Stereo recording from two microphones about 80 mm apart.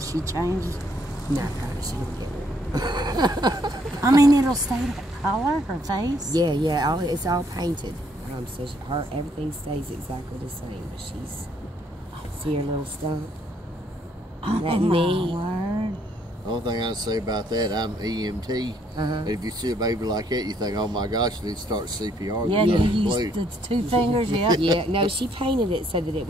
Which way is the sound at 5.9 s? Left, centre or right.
Right.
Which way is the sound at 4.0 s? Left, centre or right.
Right.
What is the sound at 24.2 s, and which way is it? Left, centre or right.
Speech, right.